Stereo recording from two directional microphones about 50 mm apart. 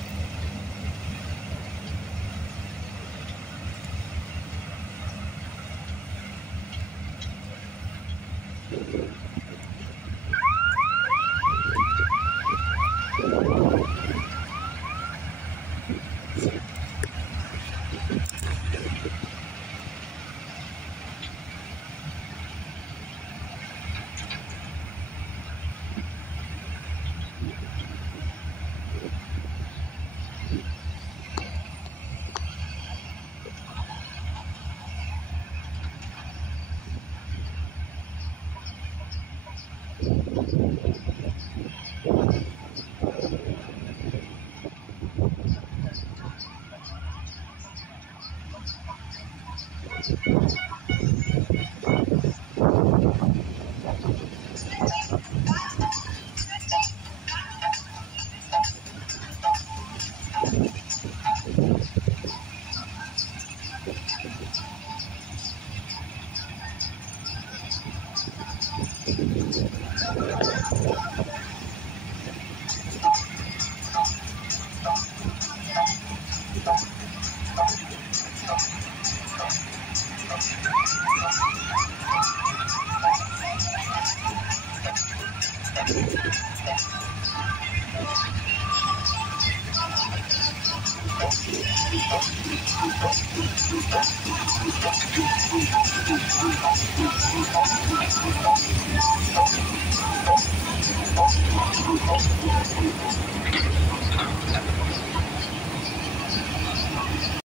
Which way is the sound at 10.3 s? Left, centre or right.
Left.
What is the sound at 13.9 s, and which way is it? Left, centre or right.
Vehicle, left.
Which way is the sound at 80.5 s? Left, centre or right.
Centre.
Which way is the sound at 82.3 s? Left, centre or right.
Left.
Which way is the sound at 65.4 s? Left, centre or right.
Left.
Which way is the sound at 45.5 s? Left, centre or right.
Left.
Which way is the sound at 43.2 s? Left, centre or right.
Left.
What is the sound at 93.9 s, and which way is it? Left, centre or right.
Speech, left.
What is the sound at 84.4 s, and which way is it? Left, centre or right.
Music, left.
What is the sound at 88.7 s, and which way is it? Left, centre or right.
Music, left.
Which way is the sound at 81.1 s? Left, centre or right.
Left.